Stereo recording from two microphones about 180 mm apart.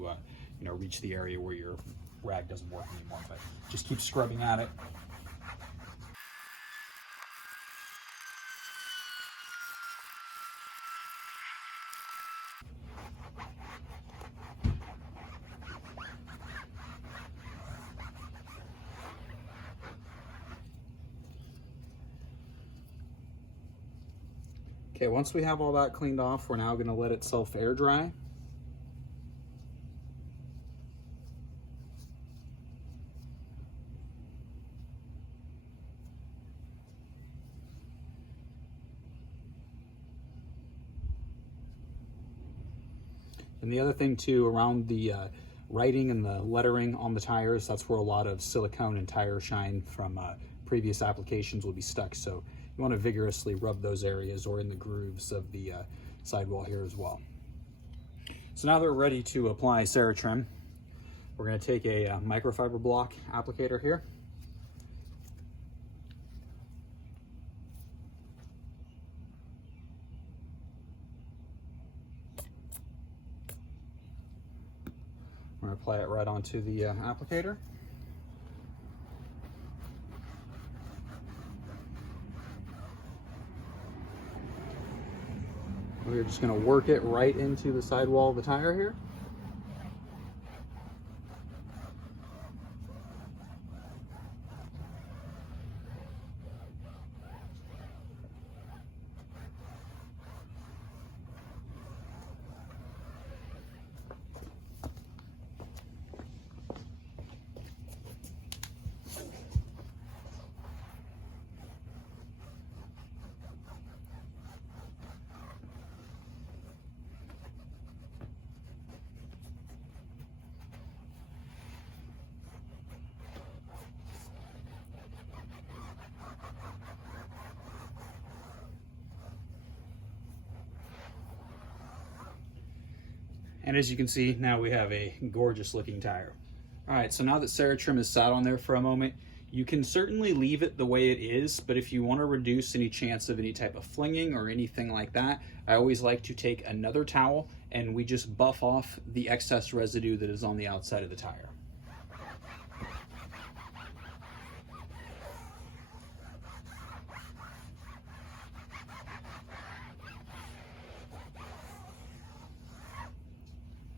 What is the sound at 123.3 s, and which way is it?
Sawing, centre (ahead or behind).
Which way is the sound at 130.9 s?
Centre (ahead or behind).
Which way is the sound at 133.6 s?
55° right (ahead or behind).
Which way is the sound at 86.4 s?
20° left (ahead or behind).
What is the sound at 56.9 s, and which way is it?
Speech, 45° left (ahead or behind).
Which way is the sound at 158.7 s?
Centre (ahead or behind).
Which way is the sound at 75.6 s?
30° left (ahead or behind).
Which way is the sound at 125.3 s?
5° left (ahead or behind).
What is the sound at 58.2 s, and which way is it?
Speech, 40° left (ahead or behind).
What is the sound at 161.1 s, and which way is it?
Zipper, centre (ahead or behind).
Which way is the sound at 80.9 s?
Centre (ahead or behind).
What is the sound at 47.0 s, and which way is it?
Speech, 30° left (ahead or behind).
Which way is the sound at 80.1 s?
Centre (ahead or behind).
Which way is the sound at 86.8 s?
10° left (ahead or behind).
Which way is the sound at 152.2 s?
Centre (ahead or behind).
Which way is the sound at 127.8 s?
15° right (ahead or behind).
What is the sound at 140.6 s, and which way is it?
Speech, 55° right (ahead or behind).